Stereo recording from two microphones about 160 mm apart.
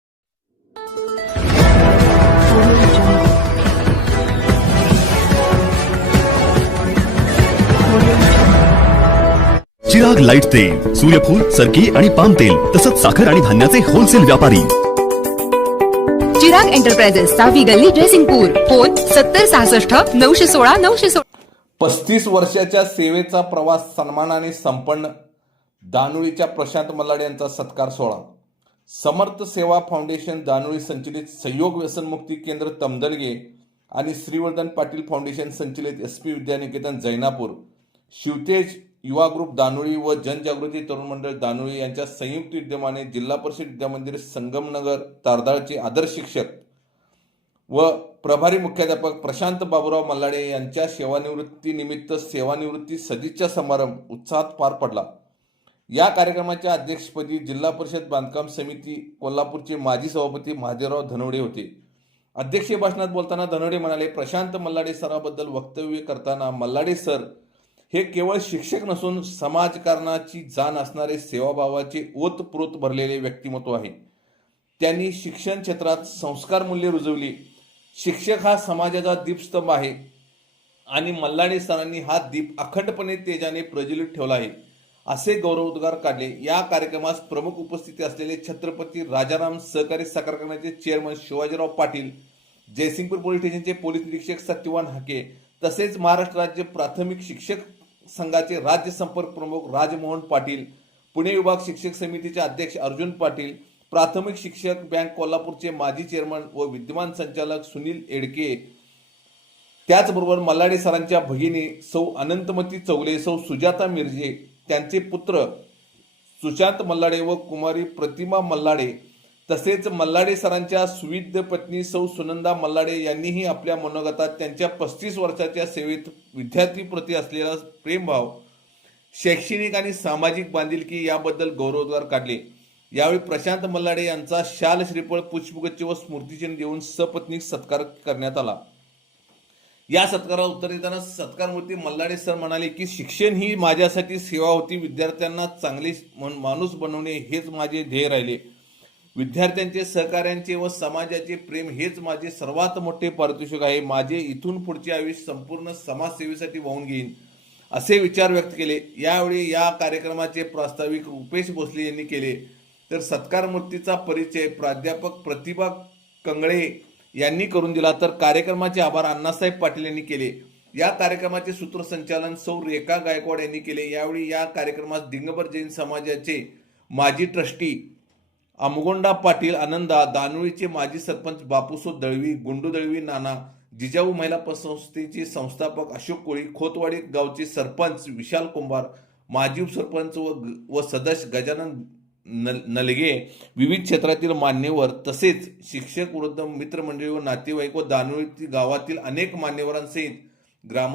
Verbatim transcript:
Chirag light तेल, सूर्यफूल, सरकी आणि पाम तेल तसंच साखर आणि धान्याचे होलसेल व्यापारी. चिराग एंटरप्राइजेस, सावी गल्ली, ड्रेसिंगपूर. फोन सत्तर सहासष्ट नऊशे सोळा नऊशे सोळा. पस्तीस वर्षाच्या सेवेचा प्रवास सन्मानाने संपन्न. दानुळीच्या प्रशांत मल्लाड यांचा सत्कार सोहळा. समर्थ सेवा फाउंडेशन दानुळी संचलित सहयोग व्यसनमुक्ती केंद्र तमदलगे आणि श्रीवर्धन पाटील फाउंडेशन संचलित एस पी विद्यानिकेतन जैनापूर, शिवतेज युवा ग्रुप दानुळी व जनजागृती तरुण मंडळ दानुळी यांच्या संयुक्त विद्यमाने जिल्हा परिषद विद्यामंदिर संगमनगर तारदाळचे आदर्श शिक्षक व प्रभारी मुख्याध्यापक प्रशांत बाबूराव मल्लाडे यांच्या सेवानिवृत्तीनिमित्त सेवानिवृत्ती सदिच्छा समारंभ उत्साहात पार पडला. या कार्यक्रमाच्या अध्यक्षपदी जिल्हा परिषद बांधकाम समिती कोल्हापूरचे माजी सभापती महादेवराव धनवडे होते. अध्यक्षीय भाषणात बोलताना धनवडे म्हणाले, प्रशांत मल्लाडे सराबद्दल वक्तव्य करताना मल्लाडे सर हे केवळ शिक्षक नसून समाजकारणाची जाण असणारे सेवाभावाचे ओतप्रोत भरलेले व्यक्तिमत्व आहे. त्यांनी शिक्षण क्षेत्रात संस्कार मूल्ये रुजवली. शिक्षक हा समाजाचा दीपस्तंभ आहे आणि मल्लाडे सरांनी हा दीप अखंडपणे तेजाने प्रज्वलित ठेवला आहे असे गौरवोद्गार काढले. या कार्यक्रमास प्रमुख उपस्थिती असलेले छत्रपती राजाराम सहकारी साखर कारखान्याचे चेअरमन शिवाजीराव पाटील, जयसिंगपूर पोलीस स्टेशनचे पोलीस निरीक्षक सत्यवान हाके तसेच महाराष्ट्र राज्य प्राथमिक शिक्षक संघाचे राज्य संपर्क प्रमुख राजमोहन पाटील, पुणे विभाग शिक्षक समितीचे अध्यक्ष अर्जुन पाटील, प्राथमिक शिक्षक बँक कोल्हापूरचे माजी चेअरमन व विद्यमान संचालक सुनील एडके, त्याचबरोबर मल्लाडे सरांच्या भगिनी सौ अनंतमती चौले, सौ सुजाता मिर्जे, त्यांचे पुत्र सुशांत मल्लाडे व कुमारी प्रतिमा मल्लाडे तसेच मल्लाडे सरांच्या सुविद्य पत्नी सौ सुनंदा मल्लाडे यांनीही आपल्या मनोगतात त्यांच्या पस्तीस वर्षाच्या सेवेत विद्यार्थीप्रती असलेला प्रेमभाव, शैक्षणिक आणि सामाजिक बांधिलकी याबद्दल गौरवोद्गार काढले. यावेळी प्रशांत मल्लाडे यांचा शाल, श्रीफळ, पुष्पगुच्छ व स्मृतिचिन्ह देऊन सपत्नीक सत्कार करण्यात आला. या सत्काराला उत्तर देताना सत्कारमूर्ती मल्लाडे सर म्हणाले की शिक्षण ही माझ्यासाठी सेवा होती. विद्यार्थ्यांना चांगले माणूस बनवणे हेच माझे ध्येय राहिले. विद्यार्थ्यांचे, सहकार्यांचे व समाजाचे प्रेम हेच माझे सर्वात मोठे पारितोषिक आहे. माझे इथून पुढचे आयुष्य संपूर्ण समाजसेवेसाठी वाहून घेईन असे विचार व्यक्त केले. यावेळी या कार्यक्रमाचे प्रास्ताविक रुपेश भोसले यांनी केले. तर सत्कारमूर्तीचा परिचय प्राध्यापक प्रतिभा कंगळे यांनी करून दिला. तर कार्यक्रमाचे आभार अण्णासाहेब पाटील यांनी केले. या कार्यक्रमाचे सूत्रसंचालन सौ रेखा गायकवाड यांनी केले. यावेळी या कार्यक्रमात दिगंबर जैन समाजाचे माजी ट्रस्टी अमगोंडा पाटील आनंदा, दानुळीचे माजी सरपंच बापूसो दळवी, गुंडू दळवी नाना, जिजाऊ महिला पतसंस्थेचे संस्थापक अशोक कोळी, खोतवाडी गावचे सरपंच विशाल कुंभार, माजी उपसरपंच व व सदस्य गजानन नलगे, विविध क्षेत्रातील मान्यवर तसेच शिक्षक, वृद्ध मित्रमंडळी व नातेवाईक व दानुळी गावातील अनेक मान्यवरांसहित ग्राम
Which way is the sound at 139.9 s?
45° right (ahead or behind).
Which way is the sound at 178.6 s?
40° right (ahead or behind).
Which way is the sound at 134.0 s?
50° right (ahead or behind).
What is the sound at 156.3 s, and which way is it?
A man's voice, 60° right (ahead or behind).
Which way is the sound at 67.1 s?
40° right (ahead or behind).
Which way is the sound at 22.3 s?
30° right (ahead or behind).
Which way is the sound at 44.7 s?
35° right (ahead or behind).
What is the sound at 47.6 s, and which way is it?
A man's voice, 35° right (ahead or behind).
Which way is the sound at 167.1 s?
50° right (ahead or behind).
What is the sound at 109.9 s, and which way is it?
Speech, 40° right (ahead or behind).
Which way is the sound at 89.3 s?
40° right (ahead or behind).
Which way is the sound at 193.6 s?
40° right (ahead or behind).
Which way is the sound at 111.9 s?
40° right (ahead or behind).